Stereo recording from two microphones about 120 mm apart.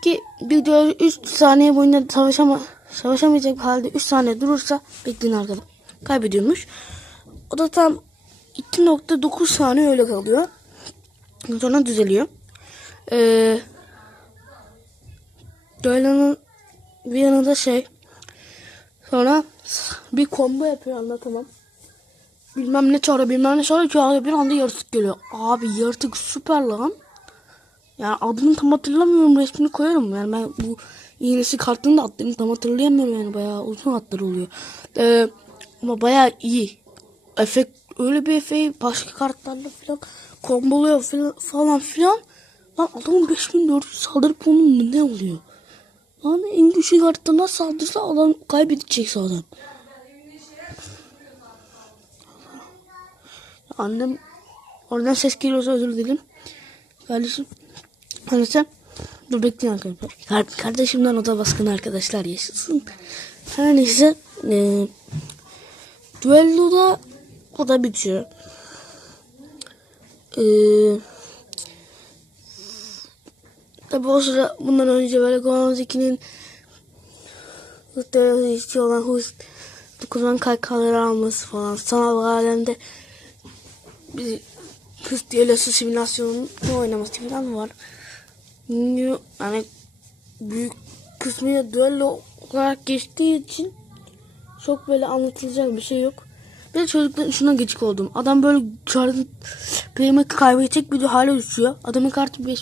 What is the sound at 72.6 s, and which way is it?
Snoring, 25° right (ahead or behind).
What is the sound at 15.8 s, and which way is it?
A child's voice, 5° left (ahead or behind).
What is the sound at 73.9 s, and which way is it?
Speech, 20° right (ahead or behind).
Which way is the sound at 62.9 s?
20° right (ahead or behind).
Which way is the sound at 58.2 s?
30° right (ahead or behind).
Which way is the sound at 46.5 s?
5° right (ahead or behind).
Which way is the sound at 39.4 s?
35° left (ahead or behind).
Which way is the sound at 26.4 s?
15° right (ahead or behind).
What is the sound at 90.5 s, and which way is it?
A woman's voice, 10° left (ahead or behind).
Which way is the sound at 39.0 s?
5° left (ahead or behind).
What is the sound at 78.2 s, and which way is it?
Speech, 25° left (ahead or behind).